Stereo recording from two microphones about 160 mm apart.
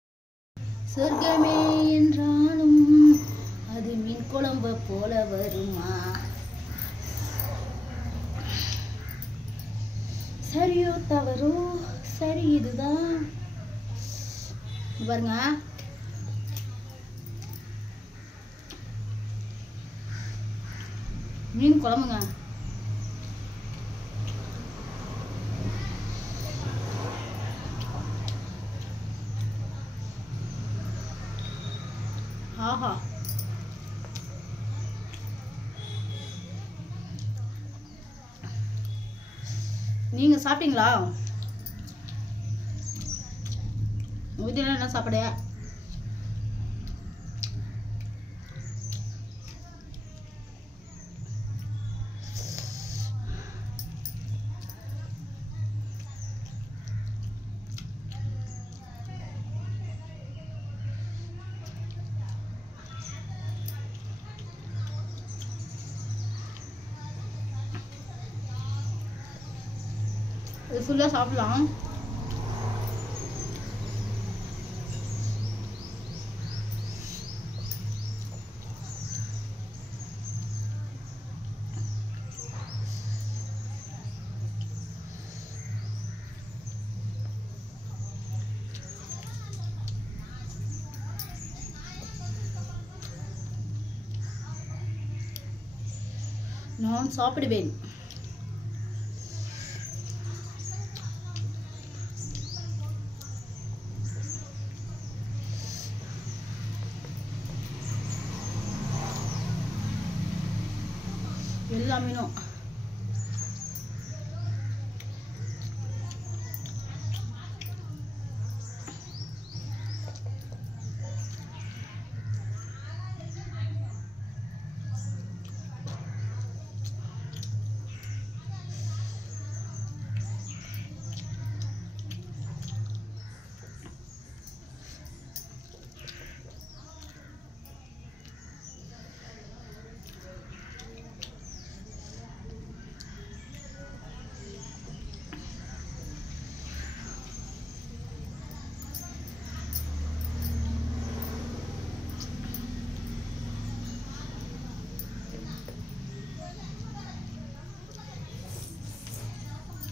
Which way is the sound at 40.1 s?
20° right (ahead or behind).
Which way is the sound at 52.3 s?
20° right (ahead or behind).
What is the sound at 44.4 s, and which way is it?
A woman's voice, 20° right (ahead or behind).